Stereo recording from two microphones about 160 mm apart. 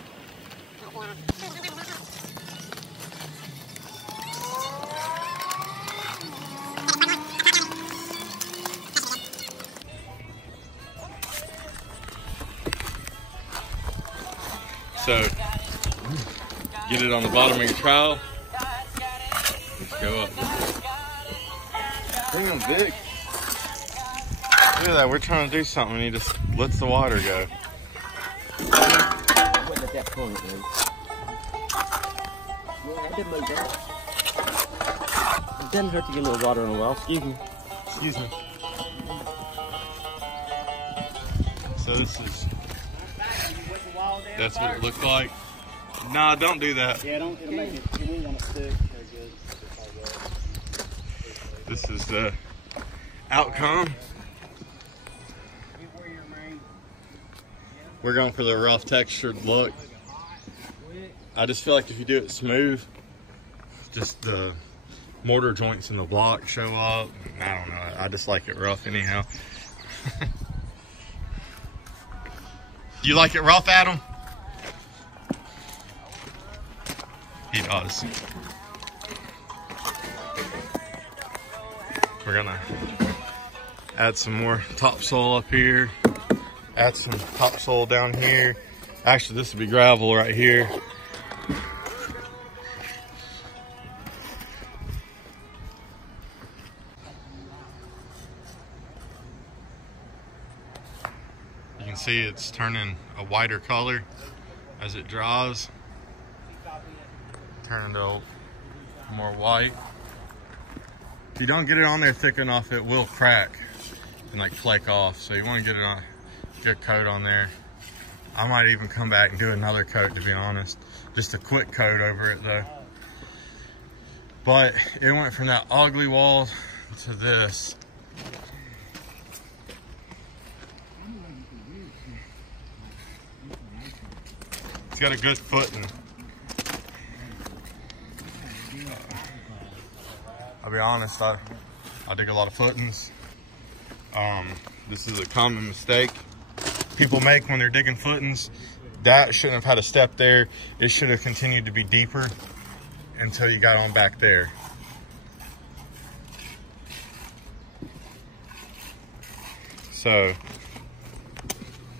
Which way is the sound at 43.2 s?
80° right.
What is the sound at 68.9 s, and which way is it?
Speech, 60° left (ahead or behind).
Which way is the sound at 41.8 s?
20° left (ahead or behind).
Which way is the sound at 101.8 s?
Centre (ahead or behind).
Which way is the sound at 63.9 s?
15° right (ahead or behind).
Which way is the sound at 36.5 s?
40° left (ahead or behind).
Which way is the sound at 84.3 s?
25° right (ahead or behind).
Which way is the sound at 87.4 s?
25° right (ahead or behind).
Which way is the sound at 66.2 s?
15° right (ahead or behind).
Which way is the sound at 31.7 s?
Centre (ahead or behind).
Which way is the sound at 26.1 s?
40° right (ahead or behind).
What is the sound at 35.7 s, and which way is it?
Speech, 60° left (ahead or behind).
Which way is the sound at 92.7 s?
30° left (ahead or behind).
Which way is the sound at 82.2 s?
30° right (ahead or behind).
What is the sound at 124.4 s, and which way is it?
Speech, 20° left (ahead or behind).